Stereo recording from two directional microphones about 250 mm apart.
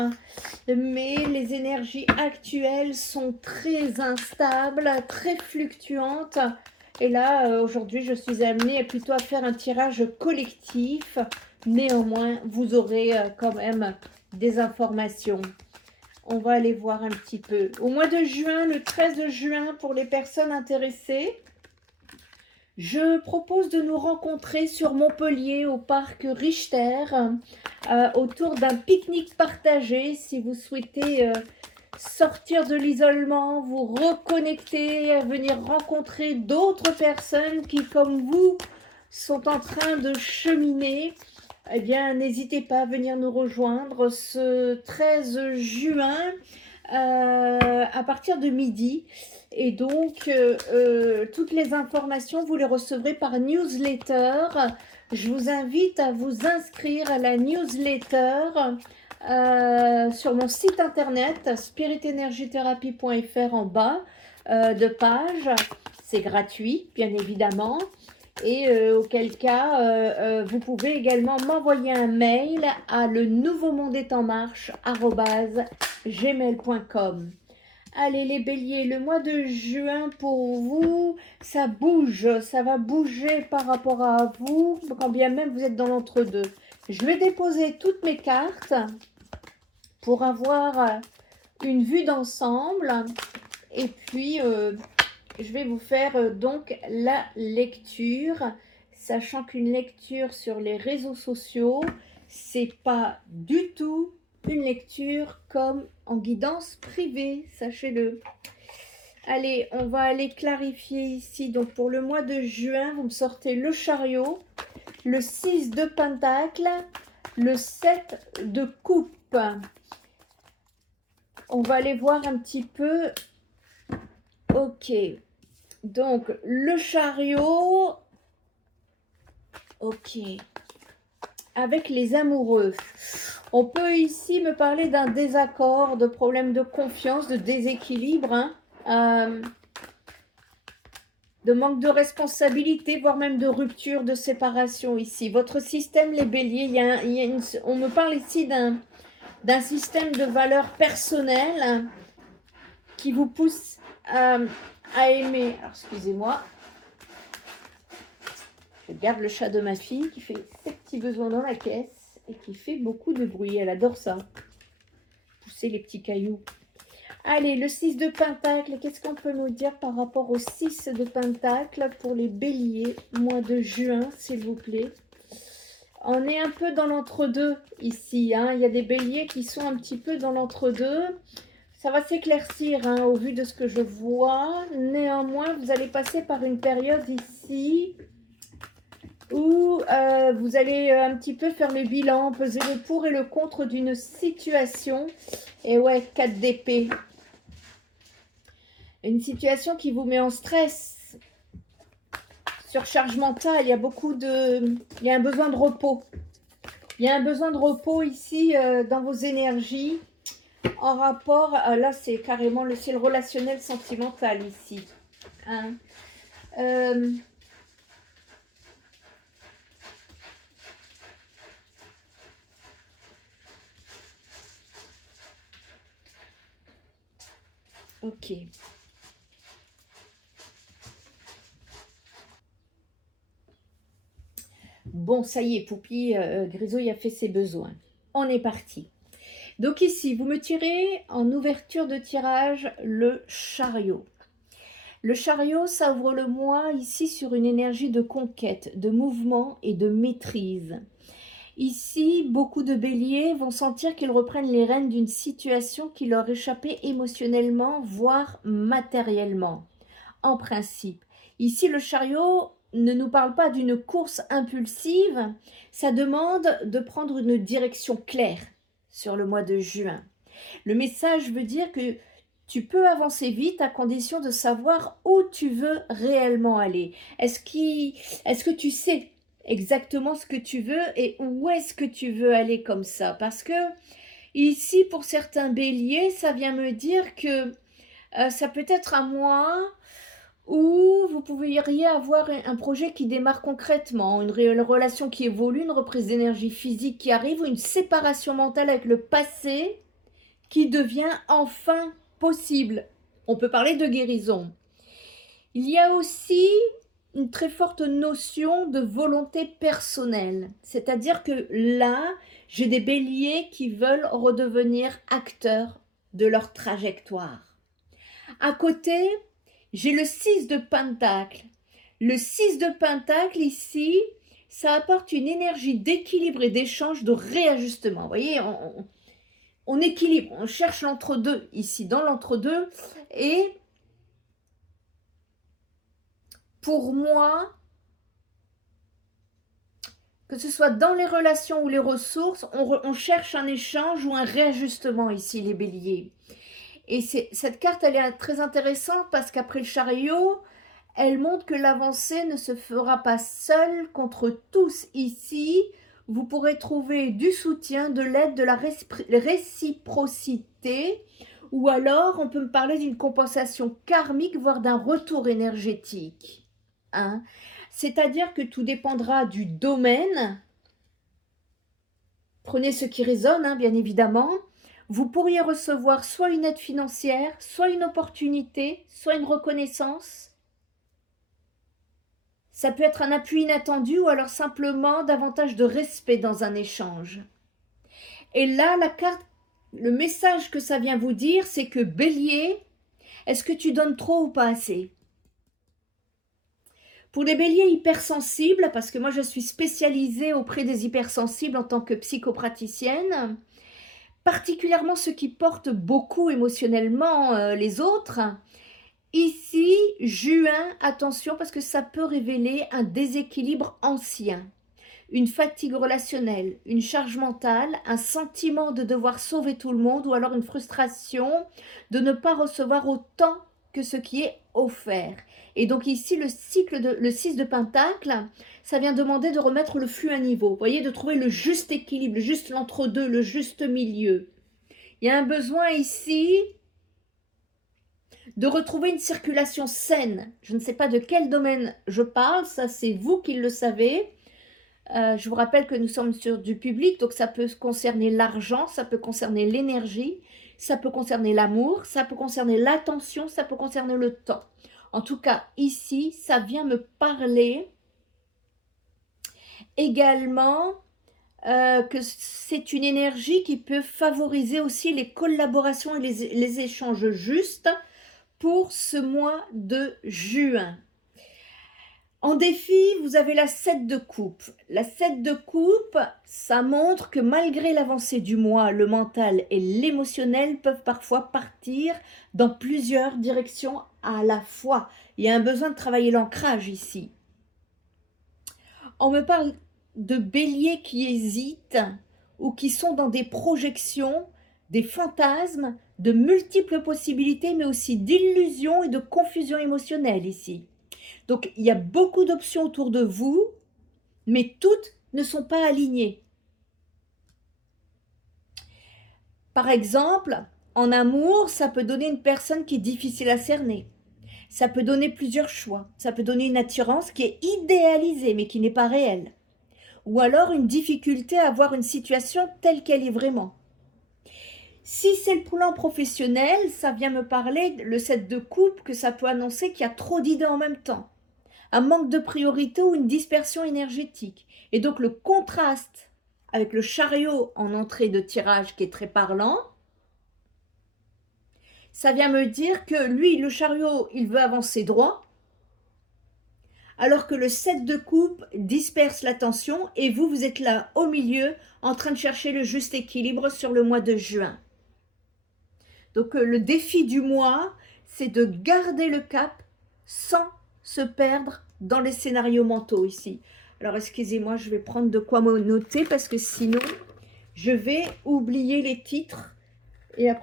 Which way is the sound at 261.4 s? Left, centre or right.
Right.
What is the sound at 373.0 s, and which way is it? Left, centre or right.
A woman's voice, right.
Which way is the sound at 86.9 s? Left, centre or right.
Centre.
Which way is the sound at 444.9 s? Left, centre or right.
Right.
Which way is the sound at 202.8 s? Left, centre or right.
Centre.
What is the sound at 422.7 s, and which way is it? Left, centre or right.
Speech, right.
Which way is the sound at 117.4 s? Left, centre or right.
Centre.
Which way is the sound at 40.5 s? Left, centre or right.
Centre.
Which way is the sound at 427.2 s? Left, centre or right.
Right.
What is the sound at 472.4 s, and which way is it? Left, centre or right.
A woman's voice, right.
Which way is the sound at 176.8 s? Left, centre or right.
Right.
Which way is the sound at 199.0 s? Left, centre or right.
Centre.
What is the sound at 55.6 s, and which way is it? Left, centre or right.
Child singing, right.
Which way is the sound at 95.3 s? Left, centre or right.
Centre.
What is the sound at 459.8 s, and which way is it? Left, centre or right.
Speech, right.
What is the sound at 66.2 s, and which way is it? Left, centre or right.
Speech, right.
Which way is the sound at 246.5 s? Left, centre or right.
Right.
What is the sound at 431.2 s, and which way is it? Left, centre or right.
A woman's voice, right.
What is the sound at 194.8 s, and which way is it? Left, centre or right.
Speech, centre.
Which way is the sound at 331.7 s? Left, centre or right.
Right.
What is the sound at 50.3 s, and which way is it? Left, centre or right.
Speech, centre.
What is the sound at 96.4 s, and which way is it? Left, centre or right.
Speech, centre.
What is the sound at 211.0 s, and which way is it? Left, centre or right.
Speech, right.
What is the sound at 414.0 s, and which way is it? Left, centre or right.
Speech, right.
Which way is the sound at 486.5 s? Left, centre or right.
Right.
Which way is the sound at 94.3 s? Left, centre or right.
Centre.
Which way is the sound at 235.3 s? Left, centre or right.
Right.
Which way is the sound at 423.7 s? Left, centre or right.
Right.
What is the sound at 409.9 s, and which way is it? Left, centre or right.
Speech, right.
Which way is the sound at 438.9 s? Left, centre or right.
Right.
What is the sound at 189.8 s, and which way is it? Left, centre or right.
Speech, centre.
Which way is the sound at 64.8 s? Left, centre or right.
Centre.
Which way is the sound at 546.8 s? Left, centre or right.
Right.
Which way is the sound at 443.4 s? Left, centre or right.
Right.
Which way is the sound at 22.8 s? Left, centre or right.
Centre.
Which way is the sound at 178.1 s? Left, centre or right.
Centre.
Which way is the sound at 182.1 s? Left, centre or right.
Centre.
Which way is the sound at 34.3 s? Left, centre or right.
Right.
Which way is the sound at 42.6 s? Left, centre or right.
Centre.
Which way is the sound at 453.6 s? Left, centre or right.
Right.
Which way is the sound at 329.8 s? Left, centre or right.
Right.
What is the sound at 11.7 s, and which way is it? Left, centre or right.
A woman's voice, centre.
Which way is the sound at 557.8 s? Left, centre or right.
Right.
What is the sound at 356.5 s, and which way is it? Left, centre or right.
A woman's voice, right.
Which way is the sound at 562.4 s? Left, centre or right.
Right.